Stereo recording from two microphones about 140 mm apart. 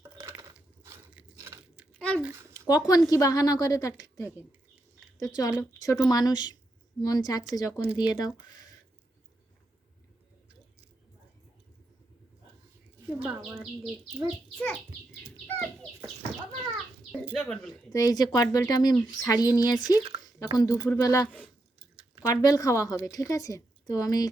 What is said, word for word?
আর কখন কি বাহানা করে তার ঠিক থাকে। তো চলো, ছোট মানুষ, মন চাচ্ছে যখন দিয়ে দাও। তো এই যে কটবেলটা আমি ছাড়িয়ে নিয়েছি, এখন দুপুরবেলা কটবেল খাওয়া হবে, ঠিক আছে। তো আমি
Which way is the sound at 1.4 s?
15° right (ahead or behind).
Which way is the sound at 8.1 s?
30° left (ahead or behind).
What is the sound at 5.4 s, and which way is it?
A woman's voice, 25° left (ahead or behind).